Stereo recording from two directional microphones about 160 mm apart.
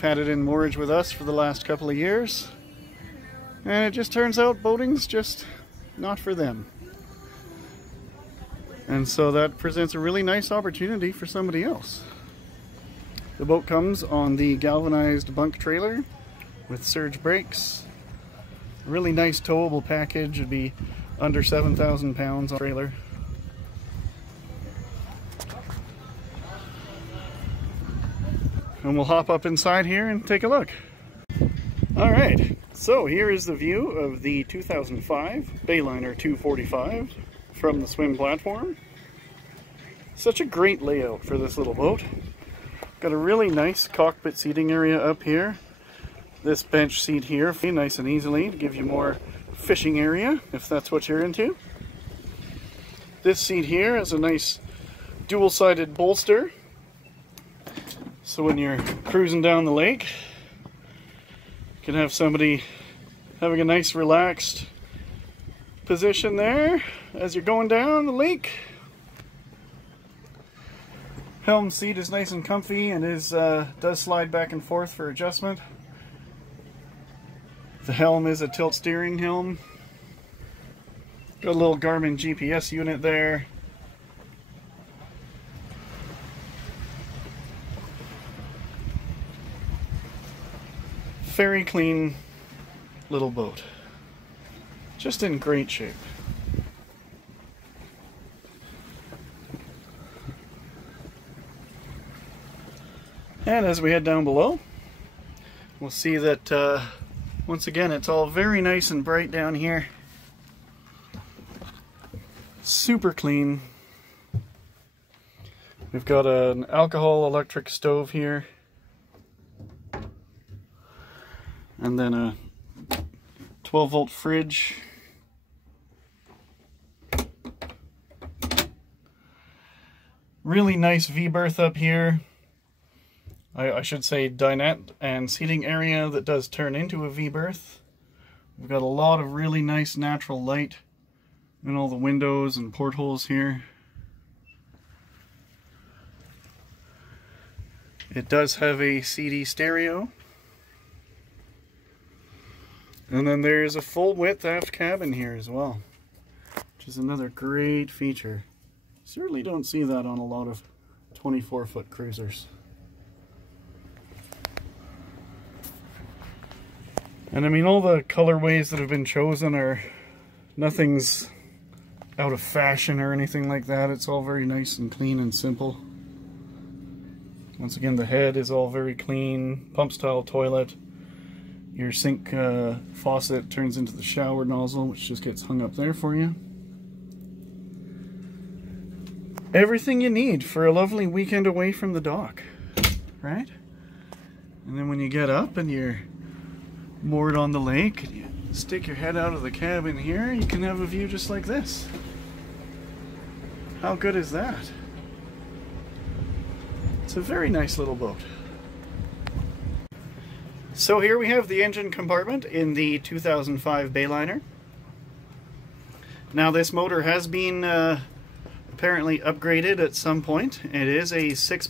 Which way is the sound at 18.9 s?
15° left (ahead or behind).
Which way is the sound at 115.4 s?
10° right (ahead or behind).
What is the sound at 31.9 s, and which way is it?
Speech, 15° right (ahead or behind).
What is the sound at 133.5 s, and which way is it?
Speech, centre (ahead or behind).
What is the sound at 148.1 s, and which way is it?
Speech, centre (ahead or behind).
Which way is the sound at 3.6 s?
5° left (ahead or behind).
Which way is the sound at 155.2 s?
5° right (ahead or behind).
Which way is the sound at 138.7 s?
10° left (ahead or behind).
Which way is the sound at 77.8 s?
10° left (ahead or behind).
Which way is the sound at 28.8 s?
Centre (ahead or behind).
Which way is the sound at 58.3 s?
5° right (ahead or behind).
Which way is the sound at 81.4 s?
5° right (ahead or behind).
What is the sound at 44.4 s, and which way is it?
Speech, 10° right (ahead or behind).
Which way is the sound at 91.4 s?
Centre (ahead or behind).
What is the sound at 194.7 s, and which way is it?
Speech, centre (ahead or behind).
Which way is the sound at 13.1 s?
15° left (ahead or behind).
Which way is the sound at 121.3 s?
Centre (ahead or behind).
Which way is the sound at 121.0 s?
15° right (ahead or behind).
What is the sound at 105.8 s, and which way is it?
Speech, centre (ahead or behind).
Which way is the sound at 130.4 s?
Centre (ahead or behind).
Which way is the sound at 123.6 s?
10° left (ahead or behind).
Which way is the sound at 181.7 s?
10° right (ahead or behind).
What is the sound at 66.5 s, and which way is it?
Speech, centre (ahead or behind).